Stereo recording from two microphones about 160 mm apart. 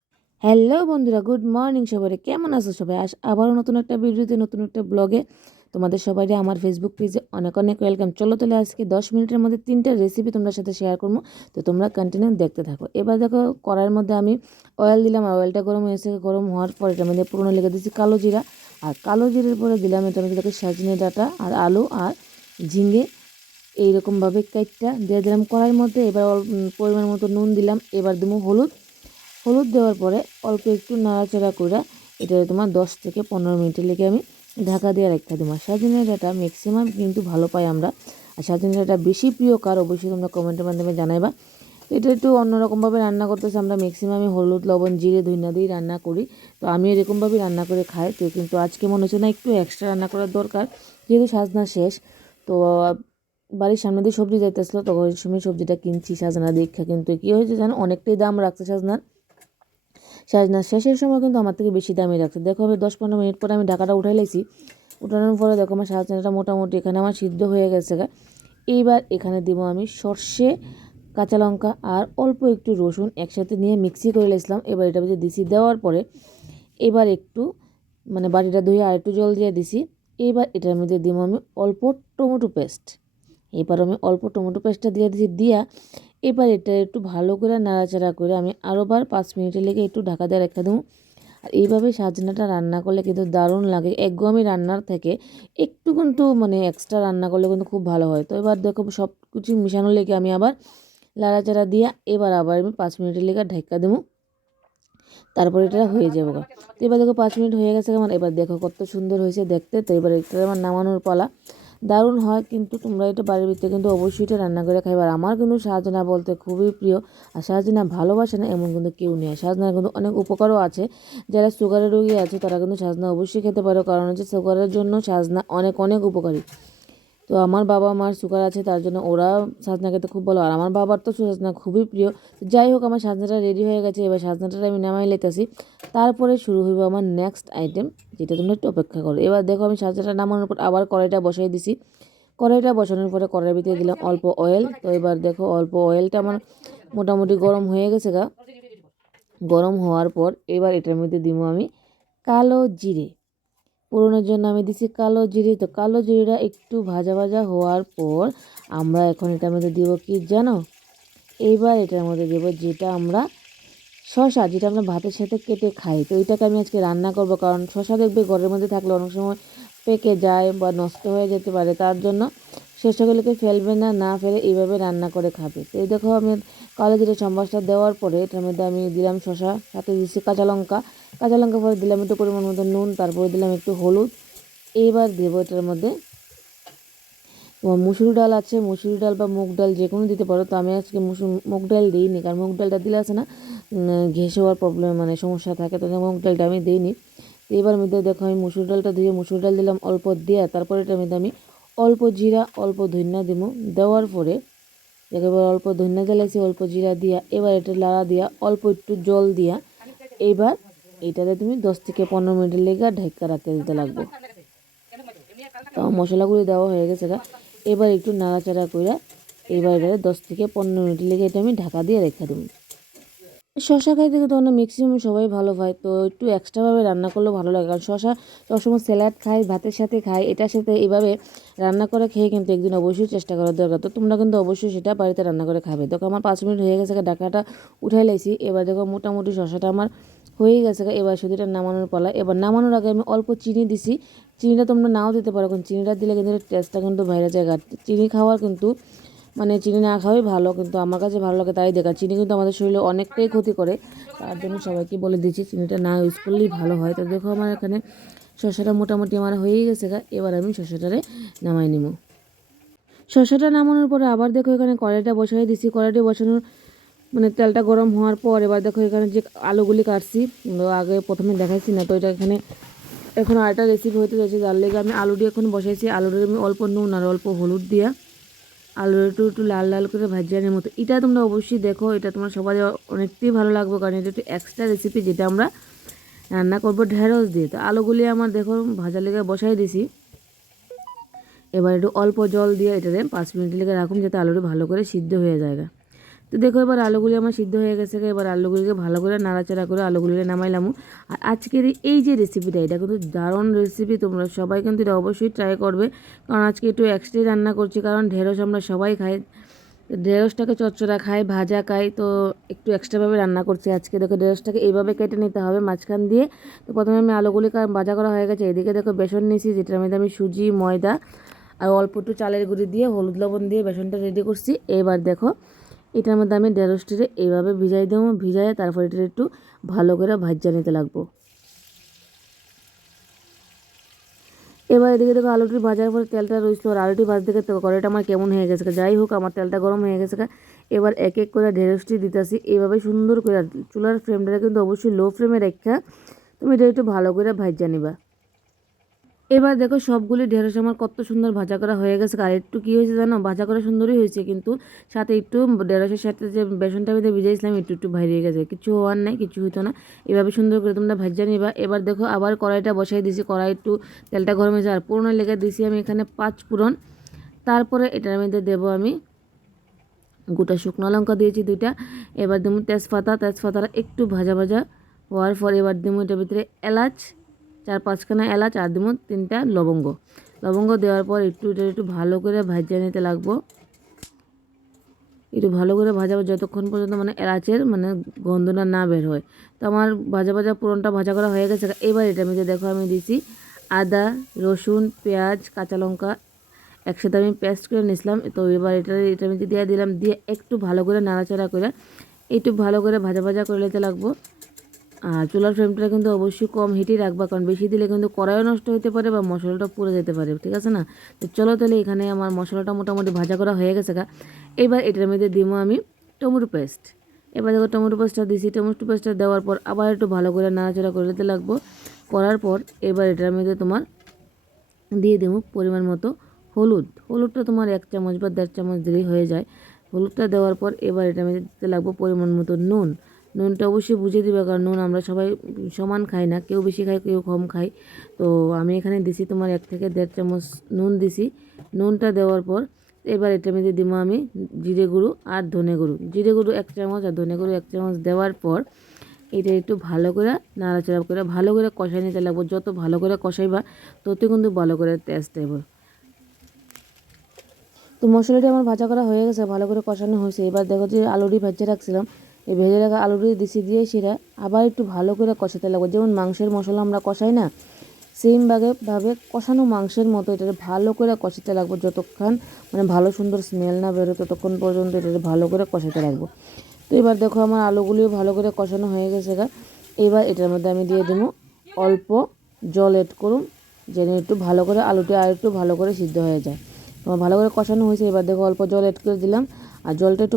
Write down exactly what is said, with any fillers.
Hello বন্ধুরা, good morning সবাই। কেমন আছো সবাই? আস আবারও নতুন একটা ভিডিওতে, নতুন একটা ব্লগে তোমাদের সবাইকে আমার ফেসবুক পেজে অনেক অনেক ওয়েলকাম। চলো তাহলে আজকে দশ মিনিটের মধ্যে তিনটা রেসিপি তোমাদের সাথে শেয়ার করবো, তো তোমরা কন্টিনিউ দেখতে থাকো। এবার দেখো, কড়াইয়ের মধ্যে আমি অয়েল দিলাম, আর অয়েলটা গরম হয়েছে। গরম হওয়ার পর এটার মধ্যে পুরোনো লেগে দিচ্ছি কালো জিরা, আর কালো জিরার পরে দিলাম এটার মধ্যে দেখো সজনে ডাঁটা আর আলু আর ঝিঙে এইরকমভাবে কাইটটা দিয়ে দিলাম কড়াইয়ের মধ্যে। এবার পরিমাণ মতো নুন দিলাম। এবার দেবো হলুদ। হলুদ দেওয়ার পরে অল্প একটু নাড়াচাড়া করে এটা তোমার দশ থেকে পনেরো মিনিটের লেগে আমি ঢাকা দিয়ে রেখে দেবো। সজনে ডাঁটা ম্যাক্সিমাম কিন্তু ভালো পাই আমরা, আর সজনে ডাঁটা বেশি প্রিয় কার অবশ্যই তোমরা কমেন্টের মাধ্যমে জানাইবা। তো এটা একটু অন্যরকমভাবে রান্না করতেছে। আমরা ম্যাক্সিমামই হলুদ লবণ জিরে ধইনা দিয়েই রান্না করি, তো আমি এরকমভাবেই রান্না করে খাই। তো কিন্তু আজকে মনে হচ্ছে না একটু এক্সট্রা রান্না করার দরকার, যেহেতু সাজনা শেষ। তো বাড়ির সামনে দিয়ে সবজি যাইতেছিলো, তখন ওই সময় সবজিটা কিনছি সাজনা দীক্ষা। কিন্তু কী হয়েছে জানো, অনেকটাই দাম রাখছে সাজনার। সাজনা শেষের সময় কিন্তু আমার থেকে বেশি দামই রাখছে। দেখো আমি দশ পনেরো মিনিট পরে আমি ঢাকাটা উঠাই লাইছি। উঠানোর পরে দেখো আমার সাজনাটা মোটামুটি এখানে আমার সিদ্ধ হয়ে গেছে। এইবার এখানে দিব আমি সর্ষে, কাঁচা লঙ্কা আর অল্প একটু রসুন একসাথে নিয়ে মিক্সি করে লাইছিলাম। এবার এটা বুঝে দিছি। দেওয়ার পরে এবার একটু মানে বাটিটা ধুয়ে আর একটু জল দিয়ে দিছি। এবার এটার মধ্যে দিব আমি অল্প টমেটো পেস্ট। এবার আমি অল্প টমেটো পেস্টটা দিয়ে দিছি। দিয়া এবার এটা একটু ভালো করে নাড়াচাড়া করে আমি আরোবার পাঁচ মিনিটের লেগে একটু ঢাকা দিয়ে রেখে দেবো। আর এইভাবে সাজনাটা রান্না করলে কিন্তু দারুণ লাগে। একঘেয়েমি রান্নার থেকে একটু কিন্তু মানে এক্সট্রা রান্না করলে কিন্তু খুব ভালো হয়। তো এবার দেখো সব কিছু মিশানো লেগে আমি আবার নাড়াচাড়া দিয়ে এবার আবার আমি পাঁচ মিনিটের লেগে ঢাকা দেবো, তারপরে এটা হয়ে যাবে। তো এবার দেখো পাঁচ মিনিট হয়ে গেছে আমার। এবার দেখো কত সুন্দর হয়েছে দেখতে। তো এবার এটা আমার নামানোর পালা। দারুণ হয় কিন্তু তোমরা এটা বাড়ির ভিতরে কিন্তু অবশ্যই এটা রান্না করে খাইবার। আমার কিন্তু সাজনা বলতে খুবই প্রিয়, আর সাজনা ভালোবাসে না এমন কিন্তু কেউ নেই। সাজনার কিন্তু অনেক উপকারও আছে। যারা সুগারের রোগী আছে তারা কিন্তু সাজনা অবশ্যই খেতে পারো, কারণ হচ্ছে সুগারের জন্য সাজনা অনেক অনেক উপকারী। তো আমার বাবা মার সুগার আছে, তার জন্য ওরা সাজনা খেতে খুব ভালো, আর আমার বাবার তো সাজনা খুবই প্রিয়। যাই হোক, আমার সাজনাটা রেডি হয়ে গেছে। এবার সাজনাটা আমি নামাই লেতেছি, তারপরে শুরু হইব আমার নেক্সট আইটেম, যেটা তোমরা একটু অপেক্ষা করো। এবার দেখো আমি সাজনাটা নামানোর পর আবার কড়াইটা বসাই দিছি। কড়াইটা বসানোর পরে কড়াইয়ের ভিতরে দিলাম অল্প অয়েল। তো এবার দেখো অল্প অয়েলটা আমার মোটামুটি গরম হয়ে গেছে গা। গরম হওয়ার পর এবার এটার মধ্যে দিব আমি কালো জিরে। পুরোনোর জন্য আমি দিছি কালো জিরে। তো কালো জিরেটা একটু ভাজা ভাজা হওয়ার পর আমরা এখন এটার মধ্যে দিব কি জানো, এইবার এটার মধ্যে দেবো যেটা আমরা শসা, যেটা আমরা ভাতের সাথে কেটে খাই। তো এটাকে আমি আজকে রান্না করব, কারণ শসা দেখবে ঘরের মধ্যে থাকলে অনেক সময় পেকে যায় বা নষ্ট হয়ে যেতে পারে, তার জন্য শসাগুলোকে ফেলবে না, না ফেলে এইভাবে রান্না করে খাবে। তো এই দেখো আমি কালো জিরে সম্বাসটা দেওয়ার পরে এটার মধ্যে আমি দিলাম শসা, সাথে দিচ্ছি কাঁচা লঙ্কা। কাঁচা লঙ্কা পরে দিলাম একটু পরিমাণ মতো নুন, তারপরে দিলাম একটু হলুদ। এইবার দেবো এটার মধ্যে মুসুর ডাল আছে, মুসুর ডাল বা মুগ ডাল যে কোনো দিতে পারো। তো আমি আজকে মুসুর মুগ ডাল দিইনি, কারণ মুগ ডালটা দিলে আছে না ঘেঁষে হওয়ার প্রবলেম মানে সমস্যা থাকে, তো মুগ ডালটা আমি দিইনি। তো এবার মধ্যে দেখো আমি মুসুর ডালটা ধুয়ে মুসুর ডাল দিলাম অল্প দিয়ে, তারপরে এটার মধ্যে আমি অল্প জিরা অল্প ধনিয়া দিব। দেওয়ার পরে এবার অল্প ধনিয়া জ্বালাইছি, অল্প জিরা দিয়া এবার এটা লাড়া দিয়া অল্প একটু জল দিয়া এবার এইটাতে তুমি দশ থেকে পনেরো মিনিটের লেগে ঢাকা রাখতে দিতে লাগবে। তো মশলাগুলি দেওয়া হয়ে গেছে গা। এবার একটু নাড়াচাড়া করে এবার এটাতে দশ থেকে পনেরো মিনিটের লেগে এটা আমি ঢাকা দিয়ে রেখে দেবো। শসা খাইতে কিন্তু আমরা ম্যাক্সিমাম সবাই ভালো পাই, তো একটু এক্সট্রাভাবে রান্না করলেও ভালো লাগে, কারণ শসা সবসময় স্যালাড খাই, ভাতের সাথে খাই, এটার সাথে এইভাবে রান্না করে খেয়ে কিন্তু একদিন অবশ্যই চেষ্টা করার দরকার। তো তোমরা কিন্তু অবশ্যই সেটা বাড়িতে রান্না করে খাবে। দেখো আমার পাঁচ মিনিট হয়ে গেছে, ঢাকাটা উঠাই লাইছি। এবার দেখো মোটামুটি শসাটা আমার হয়ে গেছে। এবার শুধু এটা নামানোর পালা। এবার নামানোর আগে আমি অল্প চিনি দিছি। চিনিটা তোমরা নাও দিতে পারো, কারণ চিনিটা দিলে কিন্তু টেস্টটা কিন্তু বাইরে যায়। চিনি খাওয়ার কিন্তু মানে চিনি না খাওয়াই ভালো, কিন্তু আমার কাছে ভালো লাগে তাই দেখা। চিনি কিন্তু আমাদের শরীরে অনেকটাই ক্ষতি করে, তার জন্য সবাইকে বলে দিচ্ছি চিনিটা না ইউজ করলেই ভালো হয়। তো দেখো আমার এখানে শসাটা মোটামুটি আমার হয়েই গেছে গা। এবার আমি শসাটারে নামাই নিব। শসাটা নামানোর পরে আবার দেখো এখানে কড়াইটা বসাই দিছি। কড়াইটা বসানোর মানে তেলটা গরম হওয়ার পর এবার দেখো এখানে যে আলুগুলি কাটছি, আগে প্রথমে দেখাইছি না, তো এটা এখানে এখন আরেকটা রেসিপি হতে যাচ্ছে, যার লেগে আমি আলু দিয়ে এখন বসাইছি। আলুটা আমি অল্প নুন আর অল্প হলুদ দিয়া আলুটা একটু একটু লাল লাল করে ভাজিয়ানের মতো। এটা তোমরা অবশ্যই দেখো, এটা তোমার সবাই অনেকটাই ভালো লাগবে, কারণ এটা একটু এক্সট্রা রেসিপি যেটা আমরা রান্না করবো ঢেঁড়স দিয়ে। তো আলুগুলি আমার দেখো ভাজার লেগে বসাই দিছি। এবার একটু অল্প জল দিয়ে এটাতে পাঁচ মিনিটের লেগে রাখুন, যাতে আলুটা ভালো করে সিদ্ধ হয়ে যায়। তো দেখো এবার আলুগুলি আমার সিদ্ধ হয়ে গেছে। এবার আলুগুলিকে ভালো করে নাড়াচাড়া করে আলুগুলিকে নামাইলাম। আর আজকের এই যে রেসিপিটা, এটা কিন্তু দারুণ রেসিপি, তোমরা সবাই কিন্তু এটা অবশ্যই ট্রাই করবে, কারণ আজকে একটু এক্সট্রাই রান্না করছি, কারণ ঢেঁড়স আমরা সবাই খাই, ঢেঁড়সটাকে চচ্চড়া খাই, ভাজা খাই, তো একটু এক্সট্রাভাবে রান্না করছি আজকে। দেখো ঢেঁড়সটাকে এইভাবে কেটে নিতে হবে মাঝখান দিয়ে। তো প্রথমে আমি আলুগুলি ভাজা করা হয়ে গেছে। এদিকে দেখো বেসন নিয়েছি, যেটার মধ্যে আমি সুজি, ময়দা আর অল্প একটু চালের গুঁড়ি দিয়ে হলুদ লবণ দিয়ে বেসনটা রেডি করছি। এবার দেখো এটার মধ্যে আমি ঢেঁড়সটিরে এইভাবে ভিজাই দেবো, ভিজাই তারপর এটা একটু ভালো করে ভাজা নিতে লাগবো। এবার এদিকে দেখো আলুটি ভাজার পরে তেলটা রয়েছিল, আর আলুটি ভাজতে গেলে কড়াইটা আমার কেমন হয়ে গেছে। যাই হোক, আমার তেলটা গরম হয়ে গেছে। এবার এক এক করে ঢেঁড়সটি দিতেছি এইভাবে সুন্দর করে। চুলার ফ্লেমটা কিন্তু অবশ্যই লো ফ্লেমে রেখা তুমি এটা একটু ভালো করে ভাজা নিবা। এবার দেখো সবগুলি ঢেঁড়স আমার কত সুন্দর ভাজা করা হয়ে গেছে। আর একটু কী হয়েছে জানো, ভাজা করা সুন্দরই হয়েছে, কিন্তু সাথে একটু ঢেঁড়সের সাথে যে বেসনটা বেঁধে ভিজাইছিলাম একটু একটু ভাইরিয়ে গেছে। কিছু হওয়ার নাই, কিছু হইতো না, এভাবে সুন্দর করে তোমরা ভাজা নিবা। এবার দেখো আবার কড়াইটা বসাই দিয়েছি, কড়াই একটু তেলটা গরম হয়েছে, আর পুরনো লেগে দিয়েছি আমি এখানে পাঁচ ফোড়ন। তারপরে এটার মধ্যে দেবো আমি গোটা শুকনো লঙ্কা দিয়েছি দুইটা। এবার দেবো তেজপাতা, তেজপাতাটা একটু ভাজা ভাজা হওয়ার পর এবার দেবো এটার ভিতরে এলাচ, চার পাঁচখানা এলাচ, আর দেবো তিনটা লবঙ্গ। লবঙ্গ দেওয়ার পর একটু এটা একটু ভালো করে ভাজা নিতে লাগবো। একটু ভালো করে ভাজাবো যতক্ষণ পর্যন্ত মানে এলাচের মানে গন্ধটা না বের হয়। তো আমার ভাজা ভাজা পুরনটা ভাজা করা হয়ে গেছে। এবার এটার মধ্যে দেখো আমি দিছি আদা, রসুন, পেঁয়াজ, কাঁচা লঙ্কা একসাথে আমি পেস্ট করে নিয়েছিলাম। তো এবার এটা এটার মধ্যে দিয়ে দিলাম, দিয়ে একটু ভালো করে নাড়াচাড়া করে একটু ভালো করে ভাজা ভাজা করে নিতে লাগবো। আর চুলার ফ্লেমটা কিন্তু অবশ্যই কম হিটই রাখবা, কারণ বেশি দিলে কিন্তু কড়াইও নষ্ট হতে পারে বা মশলাটা পুড়ে যেতে পারে, ঠিক আছে না। তো চলো তাহলে এখানে আমার মশলাটা মোটামুটি ভাজা করা হয়ে গেছে। এবার এটার মধ্যে দিব আমি টমেটো পেস্ট। এবার দেখো টমেটো পেস্টটা দিছি, টমেটো পেস্টটা দেওয়ার পর আবার একটু ভালো করে নাড়াচাড়া করে দিতে লাগবো। করার পর এবার এটার মধ্যে তোমার দিয়ে দেবো পরিমাণ মতো হলুদ। হলুদটা তোমার এক চামচ বা দেড় চামচ দিলেই হয়ে যায়। হলুদটা দেওয়ার পর এবার এটার মধ্যে দিতে লাগবো পরিমাণ মতো নুন। নুনটা অবশ্যই বুঝে দিবে, কারণ নুন আমরা সবাই সমান খাই না, কেউ বেশি খায় কেউ কম খায়। তো আমি এখানে দিছি তোমার এক থেকে দেড় চামচ নুন দিছি। নুনটা দেওয়ার পর এবার এটার মধ্যে দিব আমি জিরে গুঁড়ো আর ধনে গুঁড়ো। জিরে গুঁড়ো এক চামচ আর ধনে গুঁড়ো এক চামচ দেওয়ার পর এটা একটু ভালো করে নাড়াচাড়া করে ভালো করে কষাই নিতে লাগবো। যত ভালো করে কষাইবা তত কিন্তু ভালো করে টেস্ট দেবো। তো মশলাটি আমার ভাজা করা হয়ে গেছে, ভালো করে কষানো হয়েছে। এবার দেখো যে আলুটি ভেজে রাখছিলাম, এই ভেজে রাখা আলুটি দিছি, দিয়ে সেটা আবার একটু ভালো করে কষাতে লাগবো। যেমন মাংসের মশলা আমরা কষাই না, সেম ভাবে ভাবে কষানো মাংসের মতো এটাকে ভালো করে কষাতে লাগবো। যতক্ষণ মানে ভালো সুন্দর স্মেল না বেরো ততক্ষণ পর্যন্ত এটাকে ভালো করে কষাতে লাগবো। তো এবার দেখো আমার আলুগুলিও ভালো করে কষানো হয়ে গেছে। এবার এটার মধ্যে আমি দিয়ে দেবো অল্প জল এড করুন, যেন একটু ভালো করে আলুটি আর একটু ভালো করে সিদ্ধ হয়ে যায়। তোমার ভালো করে কষানো হয়েছে। এবার দেখো অল্প জল এড করে দিলাম, আর জলটা একটু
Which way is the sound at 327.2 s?
10° right (ahead or behind).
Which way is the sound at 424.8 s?
10° right (ahead or behind).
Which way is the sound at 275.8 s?
15° right (ahead or behind).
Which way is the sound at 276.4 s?
Centre (ahead or behind).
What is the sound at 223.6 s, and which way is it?
Speech, 25° right (ahead or behind).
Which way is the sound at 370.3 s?
5° right (ahead or behind).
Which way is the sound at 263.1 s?
35° right (ahead or behind).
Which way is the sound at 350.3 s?
10° right (ahead or behind).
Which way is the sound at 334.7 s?
15° right (ahead or behind).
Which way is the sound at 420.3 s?
10° right (ahead or behind).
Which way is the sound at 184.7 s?
25° right (ahead or behind).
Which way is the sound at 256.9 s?
15° right (ahead or behind).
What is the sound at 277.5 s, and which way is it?
Speech, 10° right (ahead or behind).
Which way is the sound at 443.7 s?
10° right (ahead or behind).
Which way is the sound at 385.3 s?
10° right (ahead or behind).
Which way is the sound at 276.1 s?
35° right (ahead or behind).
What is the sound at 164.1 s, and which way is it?
Speech, 25° right (ahead or behind).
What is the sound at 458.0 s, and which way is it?
A woman's voice, 20° right (ahead or behind).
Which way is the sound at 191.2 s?
10° right (ahead or behind).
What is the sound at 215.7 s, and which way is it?
Speech, 30° right (ahead or behind).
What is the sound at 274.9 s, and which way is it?
Speech, 10° left (ahead or behind).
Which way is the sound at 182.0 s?
10° right (ahead or behind).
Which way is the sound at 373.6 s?
10° right (ahead or behind).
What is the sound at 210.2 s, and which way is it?
Speech, 25° right (ahead or behind).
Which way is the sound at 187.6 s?
20° right (ahead or behind).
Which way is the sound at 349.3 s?
10° right (ahead or behind).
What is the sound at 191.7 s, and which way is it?
Speech, 25° right (ahead or behind).